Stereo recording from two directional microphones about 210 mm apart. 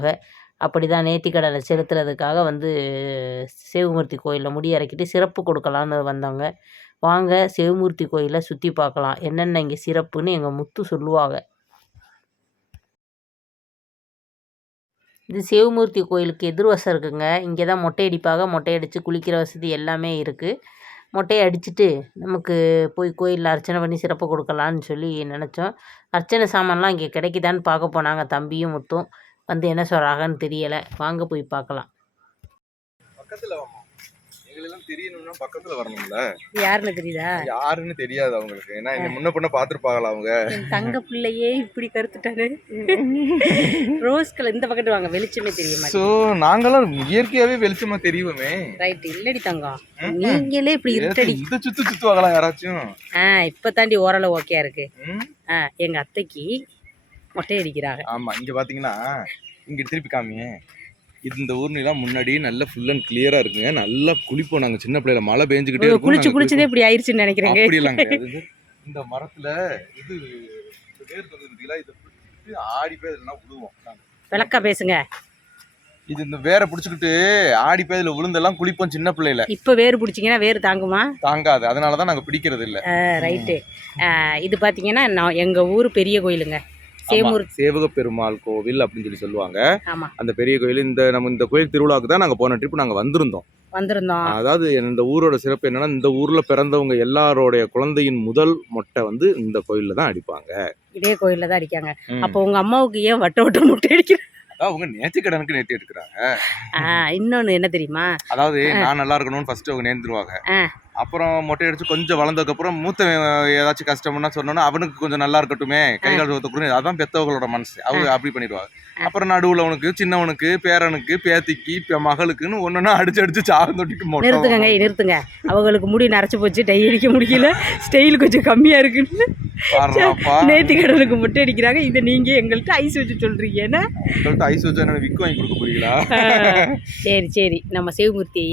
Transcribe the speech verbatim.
அப்படி தான் நேர்த்திக்கடனை செலுத்துறதுக்காக வந்து சிவமூர்த்தி கோயிலில் முடி இறக்கிட்டு சிறப்பு கொடுக்கலான்னு வந்தாங்க. வாங்க சிவமூர்த்தி கோயிலை சுற்றி பார்க்கலாம், என்னென்ன இங்கே சிறப்புன்னு எங்கள் முத்து சொல்லுவாங்க. இது சிவமூர்த்தி கோயிலுக்கு எதிர்வசம் இருக்குங்க. இங்கே தான் மொட்டை அடிப்பாக, மொட்டை அடித்து குளிக்கிற வசதி எல்லாமே இருக்குது. மொட்டையை அடிச்சுட்டு நமக்கு போய் கோயிலில் அர்ச்சனை பண்ணி சிறப்பு கொடுக்கலான்னு சொல்லி நினச்சோம். அர்ச்சனை சாமான்லாம் இங்கே கிடைக்குதான்னு பார்க்க போனாங்க தம்பியும் முத்தும். வந்து என்ன சொல்கிறாங்கன்னு தெரியலை, வாங்க போய் பார்க்கலாம். பக்கத்தில் எங்களெல்லாம் தெரியணும்னா பக்கத்தில் வரணும்ல. யாருன்னு தெரியுதா? யாருன்னு தெரியாது அவங்களுக்கு. ஏன்னா என்ன முன்ன பொண்ணை பார்த்துருப்பாங்களா அவங்க. தங்க பிள்ளையே இப்படி கருத்துட்டாரு. ரோஸ் கலர் இந்த பக்கத்து வாங்க, வெளிச்சமே தெரியுமா? ஸோ நாங்களாம் இயற்கையாகவே வெளிச்சமா தெரியுமே. ரைட் இல்லடி தங்கம், நீங்களே இப்படி இருட்டடி இந்த சுத்து சுத்து வாங்கலாம் யாராச்சும். ஆ இப்போ தாண்டி ஓரளவு ஓகேயா இருக்கு. ஆ எங்க அத்தைக்கு மொட்டை அடிக்கிறாங்க. ஆமா இங்க பாத்தீங்கன்னா இங்க திருப்பி காமிங்க. இந்த ஊர்லாம் முன்னாடி நல்லா ஃபுல் அண்ட் கிளியரா இருக்குங்க. நல்லா குளிப்போம் நாங்க சின்ன பிள்ளைல. மழை பெஞ்சுக்கிட்டே இருக்கும். குளிச்சு குளிச்சதே இப்படி ஆயிருச்சுன்னு நினைக்கிறேன். அப்படி இல்லங்க, இந்த மரத்துல இது வேர் தொங்குதுல, இத பிடிச்சிட்டு ஆடி போய் இதெல்லாம் விழுவோம். விளக்க பேசுங்க. இது இந்த வேரை பிடிச்சிக்கிட்டு ஆடி போய் இதுல விழுந்தெல்லாம் குளிப்போம் சின்ன பிள்ளைல. இப்ப வேர் பிடிச்சிங்கன்னா வேர் தாங்குமா? தாங்காது. அதனாலதான் நாங்க பிடிக்கிறது இல்ல. ரைட்டு. இது பாத்தீங்கன்னா நான் எங்க ஊர் பெரிய கோயிலுங்க, சேவக பெருமாள் கோவில் அப்படின்னு சொல்லி சொல்லுவாங்க. அந்த பெரிய கோயில். இந்த நம்ம இந்த கோயில் திருவிழாவுக்கு தான் நாங்க போன ட்ரிப் நாங்க வந்திருந்தோம் வந்திருந்தோம் அதாவது இந்த ஊரோட சிறப்பு என்னன்னா, இந்த ஊர்ல பிறந்தவங்க எல்லாரோடைய குழந்தையின் முதல் மொட்டை வந்து இந்த கோயில்ல தான் அடிப்பாங்க. இதே கோயில்ல தான் அடிக்காங்க. அப்போ உங்க அம்மாவுக்கு ஏன் வட்ட வட்ட மொட்டை அடிக்கிறாங்க? அவங்க நேர்த்திக்கடனுக்கு நேர்த்தி எடுக்கிறாங்க. இன்னொன்னு என்ன தெரியுமா, அதாவது நான் நல்லா இருக்கணும்னு ஃபர்ஸ்ட் அவங்க நேர்ந்துருவாங்க. அப்புறம் மொட்டை அடிச்சு கொஞ்சம் வளர்ந்ததுக்கு அப்புறம் மூத்த ஏதாச்சும் கஷ்டம்னா சொன்னோன்னா அவனுக்கு கொஞ்சம் நல்லா இருக்கட்டுமே, கை கால் கொடுத்து, அதான் பெத்தவங்களோட மனசு. அவங்க அப்படி பண்ணிடுவாங்க. அப்புறம் நடுவுல அவனுக்கு, சின்னவனுக்கு, பேரனுக்கு, பேத்திக்கு, மகளுக்குன்னு ஒன்னொன்னா அடிச்சு அடிச்சு சாதம் தொட்டிக்கு மொட்டை. நிறுத்துங்க நிறுத்துங்க, அவங்களுக்கு முடி நரைச்சு போச்சு, டை அடிக்க முடியல, ஸ்டைல் கொஞ்சம் கம்மியா இருக்குன்னு நேர்த்திக்கடனுக்கு மொட்டை அடிக்கிறாங்க. இதை நீங்க எங்கள்கிட்ட ஐஸ் வச்சு சொல்றீங்க. என்ன உங்கள்கிட்ட ஐஸ் வச்சு விக்கு வாங்கி கொடுக்க போறீங்களா? சரி சரி, நம்ம சிவமூர்த்தி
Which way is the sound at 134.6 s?
20° right (ahead or behind).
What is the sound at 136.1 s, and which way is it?
Speech, centre (ahead or behind).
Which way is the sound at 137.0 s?
10° left (ahead or behind).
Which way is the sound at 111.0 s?
Centre (ahead or behind).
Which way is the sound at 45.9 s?
5° left (ahead or behind).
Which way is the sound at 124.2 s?
15° right (ahead or behind).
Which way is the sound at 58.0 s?
10° left (ahead or behind).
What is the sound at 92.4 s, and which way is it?
Speech, 15° right (ahead or behind).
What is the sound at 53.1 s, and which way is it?
Speech, 10° right (ahead or behind).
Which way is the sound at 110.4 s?
10° right (ahead or behind).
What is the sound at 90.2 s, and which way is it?
Speech, 10° right (ahead or behind).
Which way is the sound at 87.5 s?
10° right (ahead or behind).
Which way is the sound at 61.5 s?
55° right (ahead or behind).